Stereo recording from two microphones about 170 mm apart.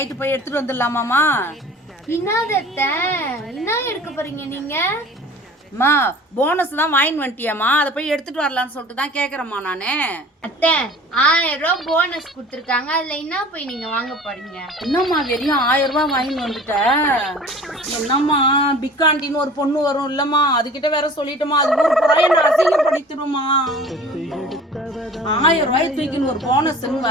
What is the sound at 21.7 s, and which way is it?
Speech, centre (ahead or behind).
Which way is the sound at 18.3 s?
30° left (ahead or behind).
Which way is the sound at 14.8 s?
Centre (ahead or behind).